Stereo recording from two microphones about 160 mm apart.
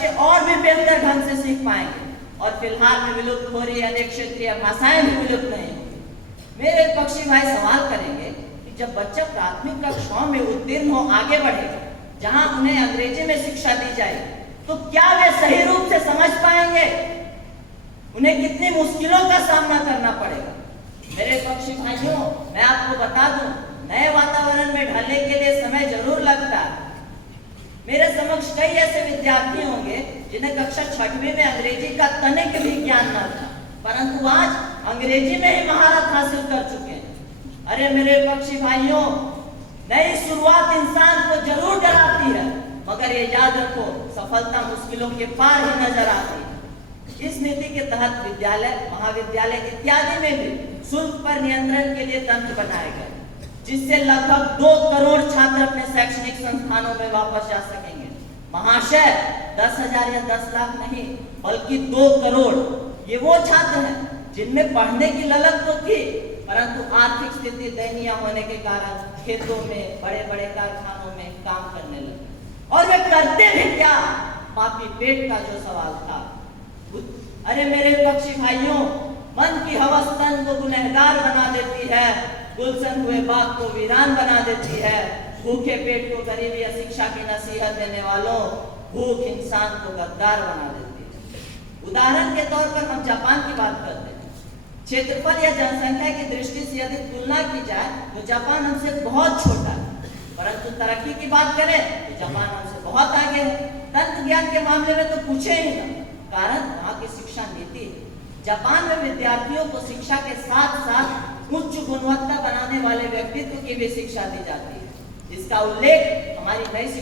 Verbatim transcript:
और भी बेहतर ढंग से सीख पाएंगे और फिलहाल में विलुप्त हो रही अनेक क्षेत्रीय भाषाएं भी विलुप्त नहीं होंगी। मेरे पक्षी भाई सवाल करेंगे कि जब बच्चा प्राथमिक कक्षाओं में उत्तीर्ण हो आगे बढ़ेगा, जहां उन्हें अंग्रेजी में शिक्षा दी जाएगी, तो क्या वे सही रूप से समझ पाएंगे? उन्हें कितनी मुश्किलों का सामना करना पड़ेगा। मेरे पक्षी भाइयों, मैं आपको बता दूं, नए वातावरण में ढलने के लिए समय जरूर लगता है। मेरे समक्ष कई ऐसे विद्यार्थी होंगे जिन्हें कक्षा छठवीं में अंग्रेजी का तनिक भी ज्ञान न था, परंतु आज अंग्रेजी में ही महारत हासिल कर चुके हैं। अरे मेरे पक्षी भाइयों, नई शुरुआत इंसान को जरूर डराती है, मगर ये याद रखो, सफलता मुश्किलों के पार ही नजर आती है। इस नीति के तहत विद्यालय, महाविद्यालय इत्यादि में भी शुल्क पर नियंत्रण के लिए तंत्र बनाए गए, जिससे लगभग दो करोड़ छात्र अपने शैक्षणिक संस्थानों में वापस जा सकेंगे। महाशय, दस हजार या दस लाख नहीं, बल्कि दो करोड़ ये वो छात्र हैं जिनमें पढ़ने की ललक तो थी, परंतु आर्थिक स्थिति दयनीय होने के कारण खेतों में, बड़े बड़े कारखानों में काम करने लगे। और वे करते भी क्या? पापी पेट का जो सवाल था। अरे मेरे पक्षी भाइयों, मन की हवस तन को गुनहगार बना देती है, गुलशन हुए बाग को वीरान बना देती है। भूखे पेट को गरीबी या शिक्षा की नसीहत देने वालों, भूख इंसान को गद्दार बना देती है। उदाहरण के तौर पर हम जापान की बात करते हैं। क्षेत्रफल या जनसंख्या की दृष्टि से यदि तुलना की जाए तो जापान हमसे बहुत छोटा है, परंतु तरक्की की बात करें तो जापान हमसे बहुत आगे है। तंत्र ज्ञान के मामले में तो पूछे ही ना, कारण वहाँ की शिक्षा नीति है। जापान में विद्यार्थियों को शिक्षा के साथ साथ उच्च गुणवत्ता बनाने वाले व्यक्तित्व की भी शिक्षा दी जाती है। इसका उल्लेख हमारी नई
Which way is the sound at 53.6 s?
45° right (ahead or behind).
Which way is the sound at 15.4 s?
40° right (ahead or behind).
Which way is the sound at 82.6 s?
45° right (ahead or behind).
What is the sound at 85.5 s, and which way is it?
A man's voice, 40° right (ahead or behind).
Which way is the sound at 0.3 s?
45° right (ahead or behind).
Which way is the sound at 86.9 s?
45° right (ahead or behind).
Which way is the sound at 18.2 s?
40° right (ahead or behind).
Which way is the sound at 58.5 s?
45° right (ahead or behind).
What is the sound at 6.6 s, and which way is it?
A woman's voice, 40° right (ahead or behind).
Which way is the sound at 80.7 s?
45° right (ahead or behind).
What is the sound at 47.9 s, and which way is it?
A man's voice, 45° right (ahead or behind).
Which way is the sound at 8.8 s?
45° right (ahead or behind).